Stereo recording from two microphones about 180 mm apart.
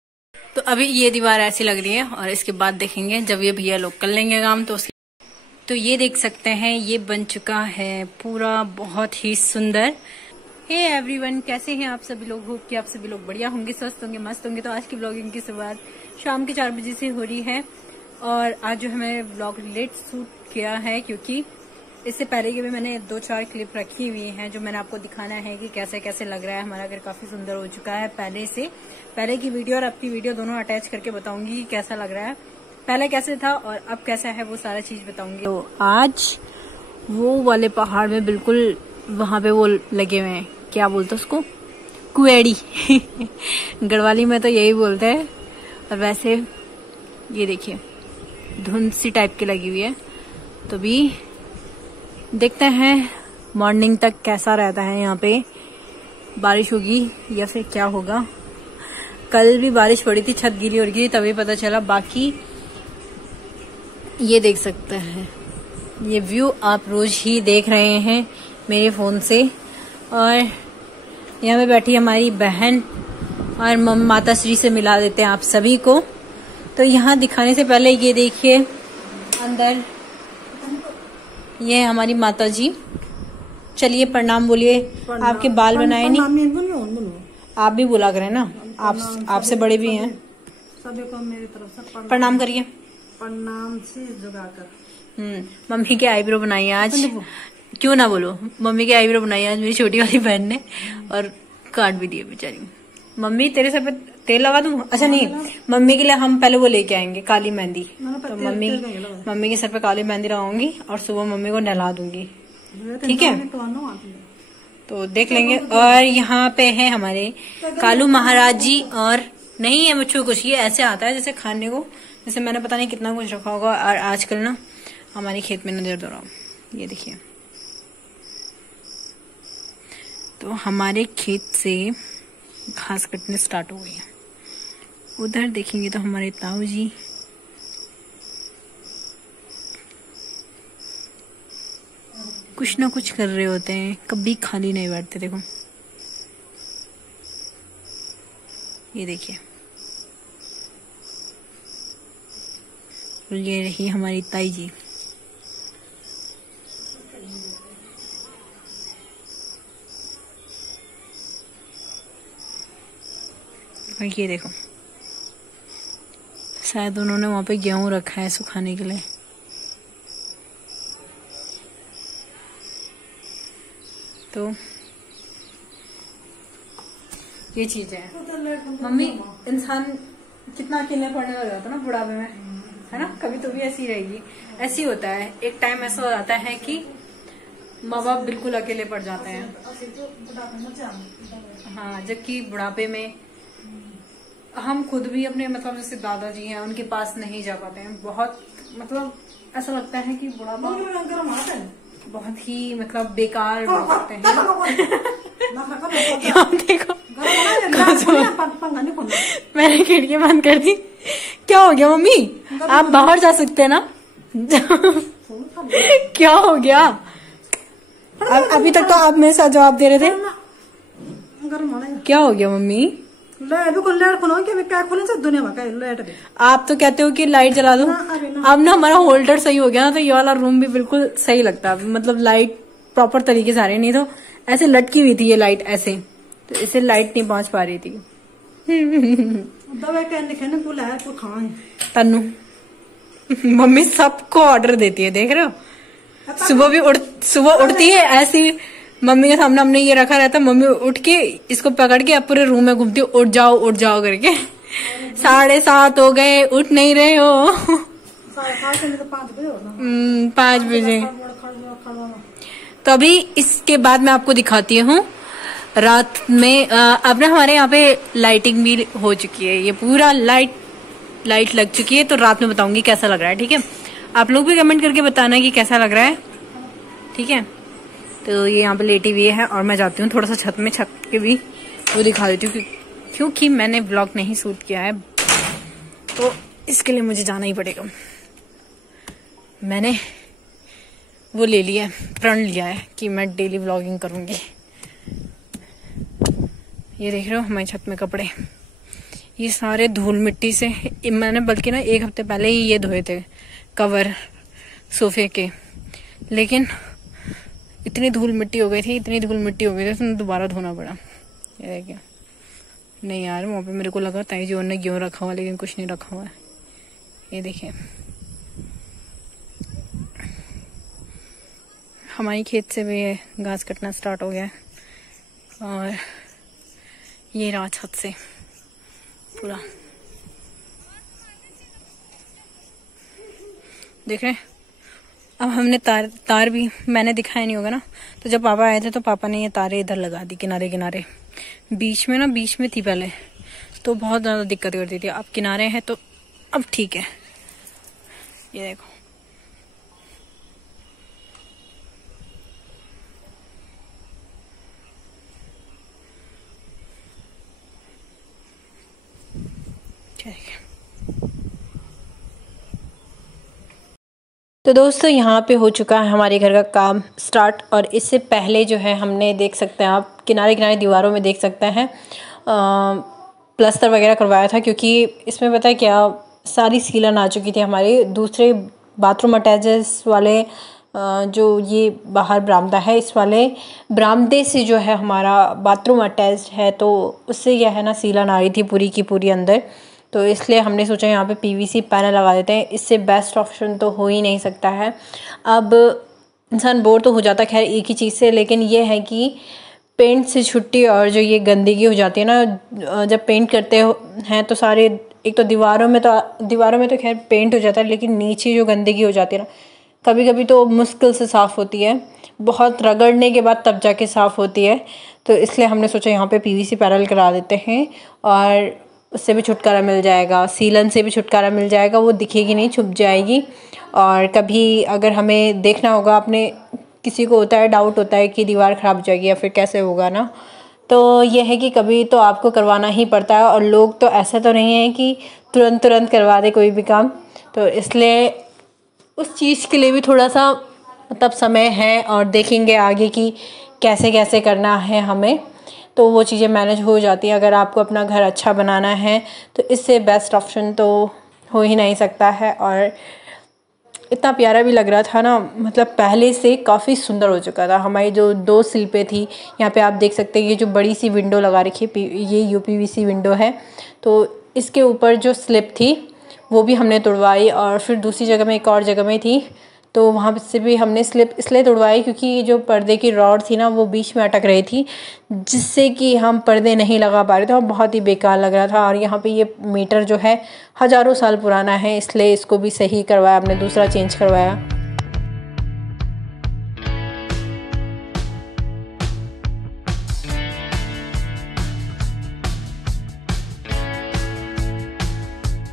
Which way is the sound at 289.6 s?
5° left (ahead or behind).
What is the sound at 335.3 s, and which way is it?
Speech, centre (ahead or behind).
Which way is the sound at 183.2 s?
10° left (ahead or behind).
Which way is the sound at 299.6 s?
Centre (ahead or behind).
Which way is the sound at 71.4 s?
5° right (ahead or behind).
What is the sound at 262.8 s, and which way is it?
Speech, 5° right (ahead or behind).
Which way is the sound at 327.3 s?
Centre (ahead or behind).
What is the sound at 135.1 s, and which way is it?
A woman's voice, 5° right (ahead or behind).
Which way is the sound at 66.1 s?
5° left (ahead or behind).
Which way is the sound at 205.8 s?
Centre (ahead or behind).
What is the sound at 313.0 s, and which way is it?
Speech, centre (ahead or behind).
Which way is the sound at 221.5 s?
5° right (ahead or behind).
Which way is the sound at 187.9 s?
Centre (ahead or behind).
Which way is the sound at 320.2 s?
Centre (ahead or behind).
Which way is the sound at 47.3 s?
Centre (ahead or behind).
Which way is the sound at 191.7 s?
Centre (ahead or behind).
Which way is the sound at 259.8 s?
Centre (ahead or behind).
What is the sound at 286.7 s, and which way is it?
A man's voice, 10° left (ahead or behind).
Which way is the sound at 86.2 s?
15° right (ahead or behind).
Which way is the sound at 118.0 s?
5° left (ahead or behind).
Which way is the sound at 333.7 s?
5° left (ahead or behind).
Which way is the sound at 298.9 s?
Centre (ahead or behind).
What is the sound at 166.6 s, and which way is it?
A woman's voice, centre (ahead or behind).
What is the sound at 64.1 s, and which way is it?
Speech, centre (ahead or behind).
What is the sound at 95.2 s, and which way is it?
A woman's voice, 5° left (ahead or behind).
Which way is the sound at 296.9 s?
5° left (ahead or behind).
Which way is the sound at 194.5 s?
Centre (ahead or behind).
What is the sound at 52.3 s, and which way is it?
A woman's voice, 5° right (ahead or behind).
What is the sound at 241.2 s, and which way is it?
A woman's voice, centre (ahead or behind).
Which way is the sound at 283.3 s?
10° left (ahead or behind).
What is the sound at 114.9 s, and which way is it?
A woman's voice, 5° left (ahead or behind).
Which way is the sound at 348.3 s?
5° left (ahead or behind).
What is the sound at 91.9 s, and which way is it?
A woman's voice, 5° left (ahead or behind).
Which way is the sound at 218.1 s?
15° right (ahead or behind).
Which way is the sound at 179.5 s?
20° left (ahead or behind).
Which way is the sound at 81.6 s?
Centre (ahead or behind).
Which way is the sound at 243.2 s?
10° right (ahead or behind).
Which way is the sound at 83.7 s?
Centre (ahead or behind).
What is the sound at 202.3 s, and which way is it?
Speech, 10° left (ahead or behind).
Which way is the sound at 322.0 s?
Centre (ahead or behind).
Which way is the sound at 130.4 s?
5° right (ahead or behind).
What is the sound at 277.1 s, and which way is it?
A woman's voice, centre (ahead or behind).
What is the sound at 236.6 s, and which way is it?
A woman's voice, 10° right (ahead or behind).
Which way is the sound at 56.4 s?
15° right (ahead or behind).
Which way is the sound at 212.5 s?
5° right (ahead or behind).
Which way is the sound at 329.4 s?
Centre (ahead or behind).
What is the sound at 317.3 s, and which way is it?
Speech, 5° right (ahead or behind).